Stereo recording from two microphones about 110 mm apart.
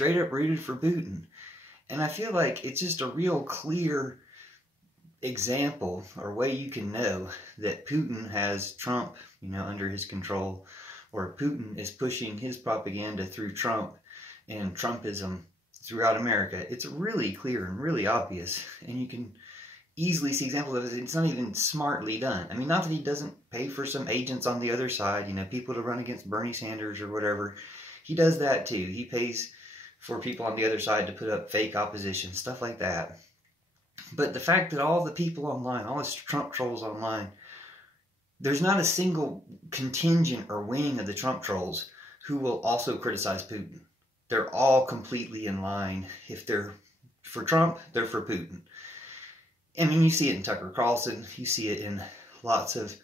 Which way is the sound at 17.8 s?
20° right (ahead or behind).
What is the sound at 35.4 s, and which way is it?
Speech, 20° right (ahead or behind).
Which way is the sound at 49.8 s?
25° right (ahead or behind).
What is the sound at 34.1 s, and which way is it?
Speech, 25° right (ahead or behind).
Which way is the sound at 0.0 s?
20° right (ahead or behind).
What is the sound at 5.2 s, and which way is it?
Speech, 25° right (ahead or behind).